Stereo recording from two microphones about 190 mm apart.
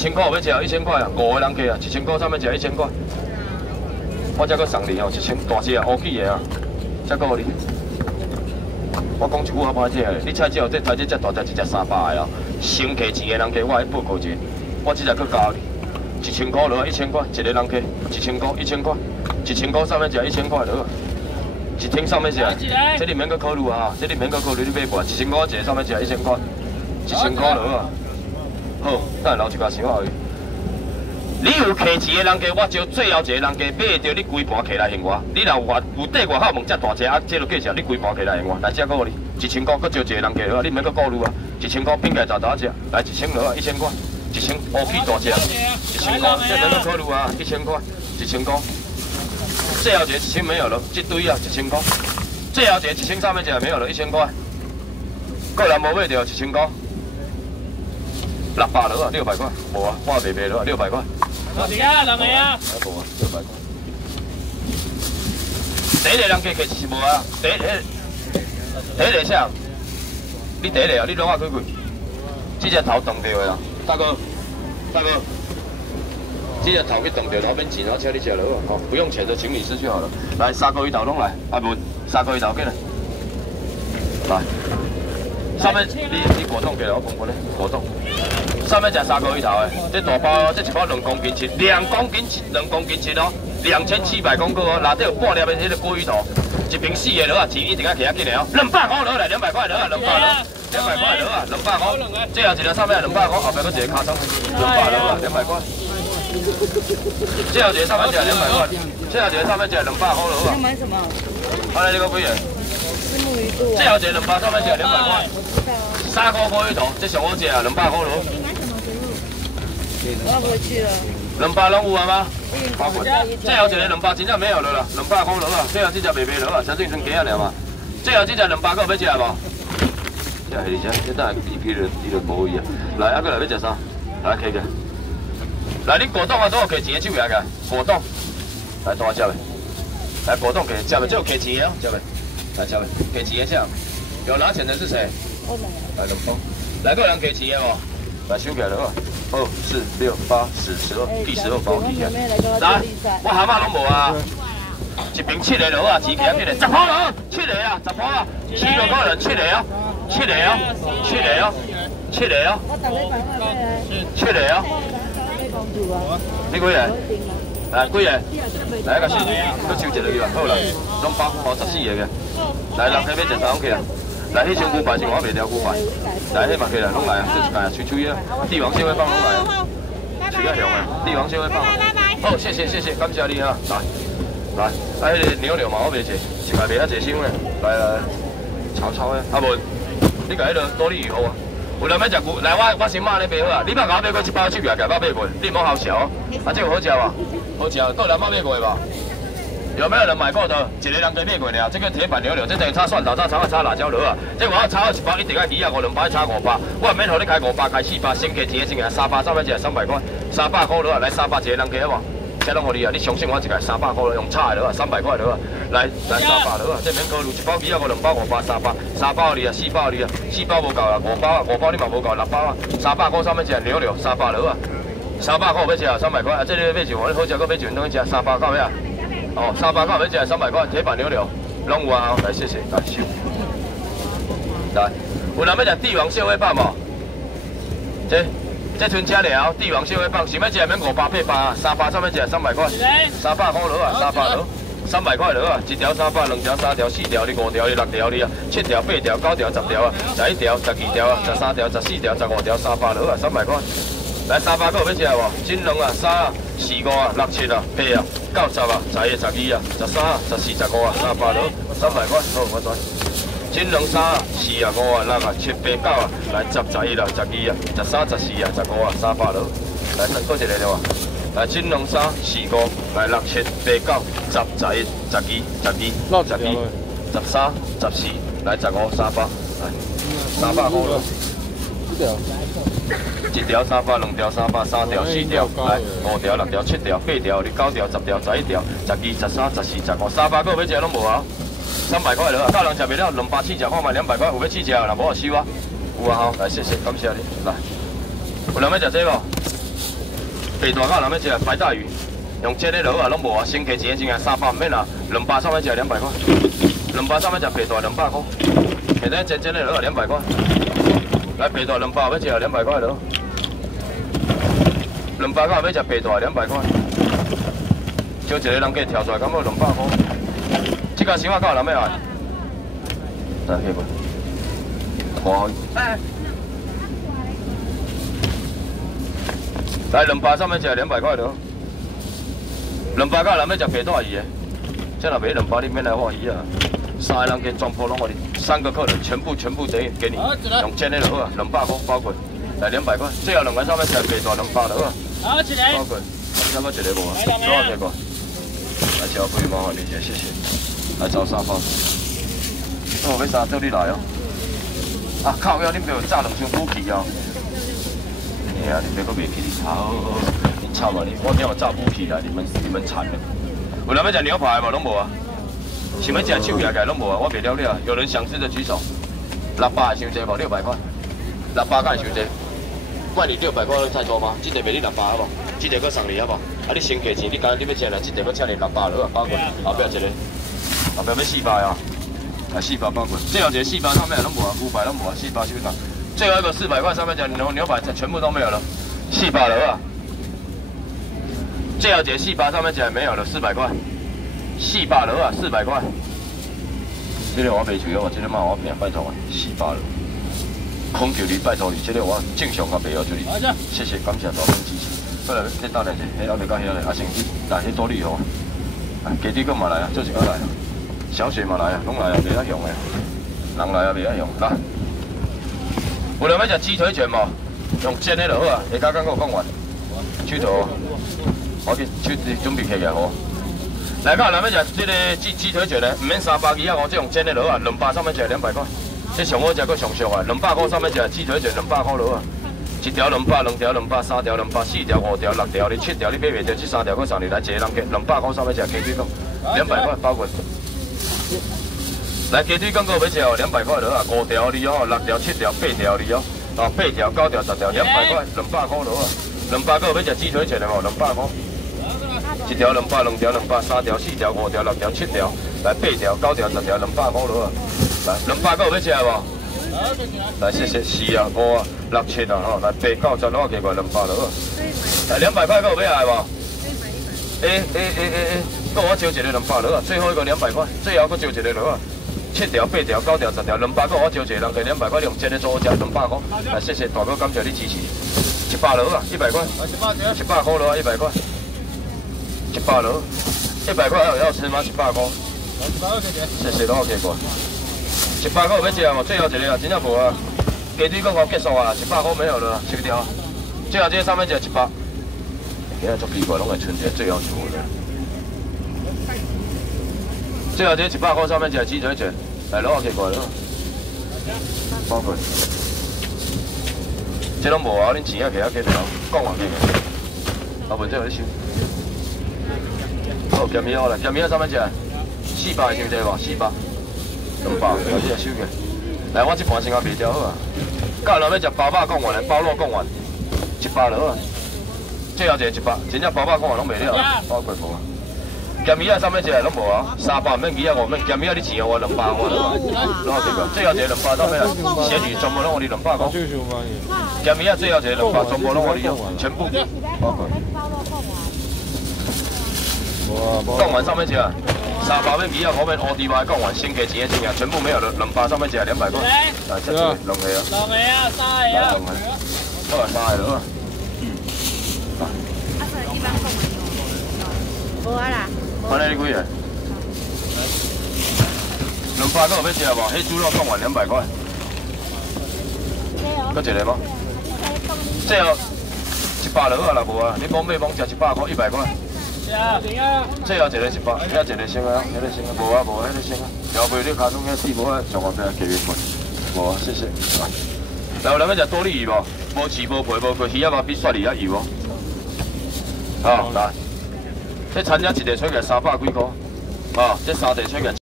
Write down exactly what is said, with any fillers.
一千块要吃啊，一千块啊，五个人计啊，一千块上面吃一千块。我再搁送你哦，一千大只啊，乌起的啊，再搁你。我讲一句较歹听的，你菜只后这台这只大只一只三百的哦，先加钱的人计我来报告一下，我这才搁教你，一千块落一千块，一个人计一千块，一千块，一千块上面吃一千块落。 一天上面吃，这里免搁考虑啊，这里免搁考虑你买过，一千块一个上面吃一千块，一千块落啊。好，等下留一家想好伊。你有客钱的人家，我招最后一个人家买着你规盘起来还我。你若有话有缀外口问遮大只啊，这就计价，你规盘起来还我。来，这个我哩，一千块搁招一个人家落啊，你免搁顾虑啊。一千块拼起来杂杂吃，来一千落啊，一千块，一千乌鸡大只，一千块，这免搁考虑啊，一千块，一千块。 最后一个一千没有了，这堆啊一千块。最后一个一千上面一个没有了，一千块。个人无买到一千块。六百了啊，六百块。无啊，我袂卖了啊，六百块。两个啊，两个啊。无啊，六百块。第一个人价价是无啊，第一个第一个啥？你第一个啊，你拢我开开。这只头断掉的啦，大哥，大哥。 这个头去断掉，后面钱，然后请你吃了哦，不用钱的请你吃就好了。来，三个鱼头弄来，阿文，三个鱼头进来。来，上面你你果冻给了，我讲过咧，果冻。上面食三个鱼头的，这大包，这一包两公斤七，两公斤七，两公斤七哦，两千七百公克哦，内底有半粒的迄个鲑鱼头，一瓶四个落啊，钱一定要起啊紧的哦，两百块落来，两百块落啊，两百落。 两百块落啊，两百块。最后一个上面两百块，后边搁一个卡通，两百落啊，两百块。最后一个上面只两百块，最后一个上面只两百块落啊。要买什么？啊，来这个几元？是木鱼肚。最后一个两百上面只两百块。三个鲑鱼头，这上好吃啊，两百块落。你买什么食物？我要回去了。两百拢有啊吗？包括。最后一个两百真正没有了啦，两百块落啊，最后这只袂卖落啊，才剩剩几啊了嘛。最后这只两百块要吃无？ 这是啥？这等下伊批了，伊就无伊啊。来，啊，过来要食啥？来，开个。来，你果冻啊，都有摕钱的手下个。果冻，来多少只未？来，果冻摕吃未？这有摕钱的哦，吃未？来吃未？摕钱的吃。有拿钱的是谁？我两个。来两包。来，个人摕钱的无？来收起来了哦。二四六八十十二，第十二包底下。来，我蛤蟆拢无啊。 一瓶七个落啊，钱起啊，几个？十块落，七个啊，十块啊，七个个人七个哦。 七个哦，七个哦。 出嚟啊！出嚟啊！呢個嘢，誒，嗰嘢，第一個先都照直嚟嘅，好啦，兩百八十四嘢嘅，嚟兩睇咩就三 OK 啊！嚟呢上古牌先我未掉古牌，嚟希望佢嚟攏嚟啊，即係吹吹啊，帝王先會放攏嚟啊，吹得響啊，帝王先會放。好，謝謝謝謝，感謝你啊，嚟嚟，嚟迄個牛肉嘛我未食，食埋未遐濟箱咧，來來炒炒咧，阿文，你甲迄個多利以後啊。 有人要食牛，来我我先买你买好啊！你莫甲我买过一包手表，家我买过，你莫好笑哦。啊，这个好食吧？好食，都人冇买过吧？有没有人买过的？一个人都买过了。这个铁板牛肉，这等于炒蒜头、炒炒炒辣椒螺啊！这我要炒一包，一定要鱼啊，五两包炒五百。我免互你开五百，开四百，先加一个先个三百，三百一个三百块，三百块了啊！来三百一个人加好无？这拢互你啊！你相信我一个三百块了，用炒的了啊，三百块了啊！来来三百了啊！这免考虑，一包鱼啊，五两包五百，三百，三包你啊，四包你啊，四包无够啊，五包啊，五包你嘛无够，六包啊，三百块上面食牛肉，三百了啊，三百块要食啊，三百块啊，这里买一碗好食，搁买一碗东西食，三百块要啊，哦，三百块要食三百块，铁板牛肉，拢有啊，来谢谢，来收，来，有人要食帝王小尾饭无？这。 这剩车了，帝王小尾棒，想要食免五百八百，三百上面食三百块，三百块落啊，三百落，三百块落啊，一条三百，两条三条四条，你五条你六条你啊，七条八条九条十条啊，十一条十二条啊，十三条十四条十五条，三百落啊，三百块。来三百块要食无？真两啊，三啊，四五啊，六七啊，八啊，九十啊，十一十二啊，十三啊，十四十五啊，三百落，三百块，好，我转。 真两三啊，四啊五啊六啊七八九啊，来十十一啊十二啊十三十四啊十五啊三百落，来再过一个对哇？来真两三四五，来六七八九十十一十二十二十二十三十四，来十五三百，来三百块咯。一条三百，两条三百，三条四条，来五条六条七条八条，你九条十条十一条十二十三十四十五三百个要食拢无啊？ 三百块了，到人食袂了，两百四食看卖两百块，有要试食啦，无收啊，有啊吼，来谢谢，感谢你，来，有人要食这无？白大狗人要食白带鱼。 用这个落啊，拢无啊，先给钱先啊，三百唔免啦，两百三百只两百块，两百三百只白大两百块，现在真真的落啊两百块，来白大两百要只两百块落，两百块要只白大两百块，招一个人给跳出来，敢要两百块，这个想法够人要爱，来去不？好。来两百三百只两百块落。 两百块人要食白带鱼的，这若卖两百，你免来欢喜啊！三个人给全部拢给你，三个客人全部全部等于给你，用煎的就好啊，两百块包括，来两百块，最后两个三百食白带两百就好啊。好，一个。包括，三百一个无啊？多少一个？来消费麻烦你一下，谢谢。来找三包。我要三做你来哦。啊靠！要恁袂有炸两箱武器哦。哎呀，你别个袂去你炒。 操啊！你我今有炸武器啦，你们你们惨了。有人要吃牛排无？拢无啊？想要吃手牙起拢无啊？我袂了了。有人想吃的举手。六百会伤济无？六百块。六百敢会伤济？怪你六百块太多吗？这个卖你六百好无？这个搁送你好无？啊！你先给钱，你今日你要吃啦，这个搁请你六百落啊，包括后壁一个，后壁要四百啊，啊四百包括。最后一个四百上面拢无啊，五百拢无啊，四百手上。最后一个四百块上面讲牛牛排全部都没有了，四百了啊。 最后一个四百上面讲没有了，四百块，四百了啊，四百块。这个我袂出哦，这个嘛我平拜托啊，四百了。空求你拜托你，这个我正常甲袂晓出你。谢谢，感谢大家支持。过来，你等下者，迄后面到遐咧，啊成绩，来迄多旅游啊，啊家己搁嘛来啊，做一个来啊，小雪嘛来啊，拢来啊，袂晓用的，人来啊袂晓用，来。有人要食鸡腿卷无？用煎的就好啊，下家刚我讲完，手头。 我去手准备起来好。来到咱要食这个鸡鸡腿卷咧，唔免三百二啊五，这用煎的落啊，两百三百食两百块。这上好食搁上俗啊，两百块三百食鸡腿卷两百块落啊。一条两百，两条两百，三条两百，四条五条六条，你七条你买袂着，这三条搁送你来一个人给两百块三百食鸡腿羹，两百块包括。来鸡腿羹搁要食哦，两百块落啊，五条你哦，六条七条八条你哦，哦八条九条十条两百块，两百块落啊。两百个要食鸡腿卷的无？两百块。 一条两百，两条两百，三条四条五条六条七条，来八条九条十条，两百块落啊！来两百个有要吃无？来谢谢四啊五啊六七啊吼，来八九十我加过两百落啊！来两百块个有要来无？诶诶诶诶诶，够我招一个两百落啊！最后一个两百块，最后搁招一个落啊！七条八条九条十条，两百个我招一个人给两百块，用真的做好食两百块。来谢谢大哥，感谢你支持。一百落啊，一百块。一百块落啊，一百块。 一百了，一百块还有要吃吗？一百块，谢谢，拢有给过。一百块有要吃无？最后一个啊，真正无啊。鸡腿羹我结束啊，一百块没有了，收掉。最后这个上面只一百。今日足奇怪，拢会剩一个最后一个的。最后这一百块上面只鸡腿卷，来拢有给过了。包括。这拢无啊，恁钱啊给啊给了，讲完给。啊，文这有咧收。 好，咸鱼好啦，咸鱼三百只，四百伤济无？四百，两百，有只收起。来，我这盘先甲卖掉好啊。到人要食包肉讲完嘞，包肉讲完，一百落啊。最后一个一百，真正包肉讲完拢卖了，包括无啊。咸鱼啊三百只拢无啊，三百免，鱼啊五免，咸鱼啊你钱我两百我了，然后这个最后一个两百到尾啊，咸鱼全部拢我哋两百块。咸鱼啊最后一个两百全部拢我哋用，全部包括。 讲完上面吃，三百面鱼啊，我们乌地外讲完，先给钱的钱啊，全部没有了，两百上面吃两百块，来，这两个啊，两个啊，三个啊，两个，好啊，三个了啊，嗯，啊，啊，所以一般讲完无啊啦，安尼你几个？两百个有要吃无？迄猪肉讲完两百块，搁一个吗？最后一百了啊啦无啊，你讲买讲吃一百块，一百块。 最后一个一百，遐一个先啊，迄个先啊，无啊无，迄个先啊，交配你卡中遐四无啊，上外边加一份，无啊，谢谢。来，有人要食多利鱼无？无翅无皮无骨，鱼啊嘛比雪梨还油哦。好，来，这餐车一个吹起来三百几块，啊，这三地吹起来。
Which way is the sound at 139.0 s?
10° right (ahead or behind).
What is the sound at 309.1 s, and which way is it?
Speech, 5° right (ahead or behind).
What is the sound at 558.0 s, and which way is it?
Speech, centre (ahead or behind).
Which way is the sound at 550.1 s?
25° left (ahead or behind).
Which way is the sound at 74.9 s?
45° right (ahead or behind).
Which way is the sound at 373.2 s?
25° left (ahead or behind).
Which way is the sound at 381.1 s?
15° left (ahead or behind).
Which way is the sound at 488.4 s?
5° right (ahead or behind).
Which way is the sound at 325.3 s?
5° right (ahead or behind).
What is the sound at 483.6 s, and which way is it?
Speech, 5° right (ahead or behind).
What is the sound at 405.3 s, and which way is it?
Speech, 5° right (ahead or behind).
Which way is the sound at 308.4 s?
5° left (ahead or behind).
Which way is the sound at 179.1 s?
35° left (ahead or behind).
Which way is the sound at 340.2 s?
25° right (ahead or behind).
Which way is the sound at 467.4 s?
5° right (ahead or behind).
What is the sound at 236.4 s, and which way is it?
Speech, 5° right (ahead or behind).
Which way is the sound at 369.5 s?
5° right (ahead or behind).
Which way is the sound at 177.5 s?
5° right (ahead or behind).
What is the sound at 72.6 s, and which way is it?
Speech, 5° right (ahead or behind).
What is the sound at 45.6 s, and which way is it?
Speech, 25° left (ahead or behind).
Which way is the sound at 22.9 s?
5° right (ahead or behind).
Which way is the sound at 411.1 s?
5° right (ahead or behind).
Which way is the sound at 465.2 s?
5° right (ahead or behind).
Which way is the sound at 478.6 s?
5° right (ahead or behind).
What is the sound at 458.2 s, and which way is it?
Speech, 5° right (ahead or behind).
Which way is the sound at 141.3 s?
50° right (ahead or behind).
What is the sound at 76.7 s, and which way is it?
Speech, 55° right (ahead or behind).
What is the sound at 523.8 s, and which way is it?
Speech, 5° right (ahead or behind).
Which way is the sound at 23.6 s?
5° right (ahead or behind).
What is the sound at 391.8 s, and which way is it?
A man's voice, 5° right (ahead or behind).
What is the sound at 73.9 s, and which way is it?
Speech, 30° right (ahead or behind).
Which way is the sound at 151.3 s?
5° left (ahead or behind).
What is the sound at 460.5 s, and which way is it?
Speech, 5° right (ahead or behind).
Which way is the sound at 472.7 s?
5° right (ahead or behind).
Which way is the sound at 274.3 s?
5° right (ahead or behind).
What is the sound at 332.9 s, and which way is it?
Speech, 5° right (ahead or behind).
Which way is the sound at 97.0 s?
5° right (ahead or behind).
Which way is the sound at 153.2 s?
10° right (ahead or behind).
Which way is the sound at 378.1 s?
20° left (ahead or behind).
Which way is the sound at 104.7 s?
20° left (ahead or behind).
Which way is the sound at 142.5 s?
60° right (ahead or behind).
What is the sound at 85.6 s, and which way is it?
Speech, 5° right (ahead or behind).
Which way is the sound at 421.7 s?
5° right (ahead or behind).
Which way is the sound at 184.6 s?
5° right (ahead or behind).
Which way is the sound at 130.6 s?
5° right (ahead or behind).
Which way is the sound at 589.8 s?
5° right (ahead or behind).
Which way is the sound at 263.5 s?
5° right (ahead or behind).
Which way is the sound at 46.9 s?
5° right (ahead or behind).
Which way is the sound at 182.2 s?
10° right (ahead or behind).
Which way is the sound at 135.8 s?
5° right (ahead or behind).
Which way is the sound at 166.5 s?
5° right (ahead or behind).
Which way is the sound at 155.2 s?
10° right (ahead or behind).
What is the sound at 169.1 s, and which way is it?
Speech, 30° left (ahead or behind).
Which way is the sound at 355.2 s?
5° right (ahead or behind).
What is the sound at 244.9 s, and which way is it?
Speech, 5° right (ahead or behind).